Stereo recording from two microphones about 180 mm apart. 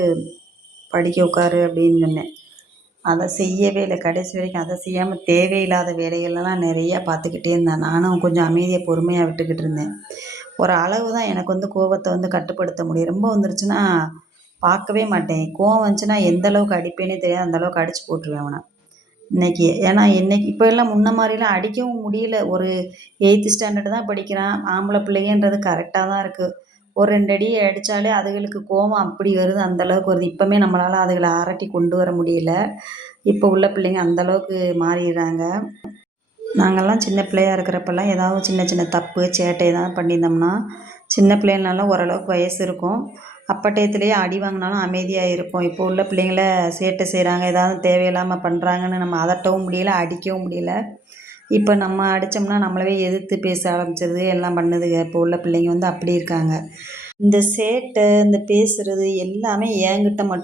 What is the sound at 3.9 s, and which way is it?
Speech, 35° right (ahead or behind).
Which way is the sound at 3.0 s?
30° right (ahead or behind).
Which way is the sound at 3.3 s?
55° right (ahead or behind).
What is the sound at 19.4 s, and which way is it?
Speech, 20° right (ahead or behind).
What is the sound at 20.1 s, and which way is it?
Speech, 20° right (ahead or behind).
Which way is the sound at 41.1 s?
15° right (ahead or behind).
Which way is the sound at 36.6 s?
15° right (ahead or behind).